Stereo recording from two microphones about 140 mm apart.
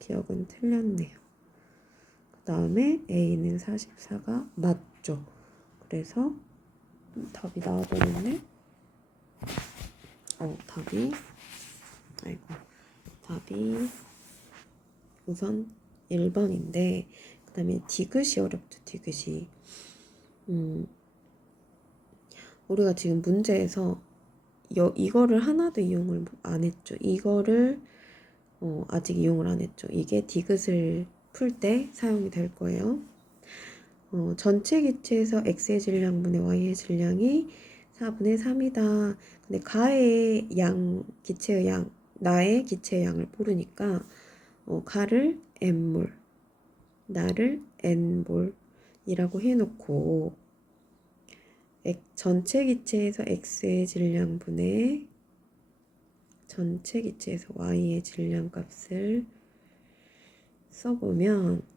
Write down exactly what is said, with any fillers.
기억은 틀렸네요. 그 다음에 A는 사십사가 맞죠. 그래서 답이 나와야 되는데 어 답이 아이고 답이 우선 일 번인데 그 다음에 디귿이 어렵죠. 디귿이 음, 우리가 지금 문제에서 여, 이거를 하나도 이용을 안 했죠. 이거를 어, 아직 이용을 안 했죠. 이게 디귿을 풀 때 사용이 될 거예요. 어, 전체 기체에서 x의 질량분의 y의 질량이 사분의 삼이다. 근데 가의 양, 기체의 양, 나의 기체의 양을 모르니까 어, 가를 n몰, 나를 n몰이라고 해놓고 전체 기체에서 x의 질량분의 전체 기체에서 y의 질량 값을 써보면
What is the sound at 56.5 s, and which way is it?
Speech, 10° right (ahead or behind).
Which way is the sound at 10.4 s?
15° right (ahead or behind).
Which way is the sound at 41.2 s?
10° right (ahead or behind).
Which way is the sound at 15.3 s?
10° right (ahead or behind).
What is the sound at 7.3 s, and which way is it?
Speech, 20° right (ahead or behind).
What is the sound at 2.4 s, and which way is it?
Speech, 20° right (ahead or behind).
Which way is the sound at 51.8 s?
10° right (ahead or behind).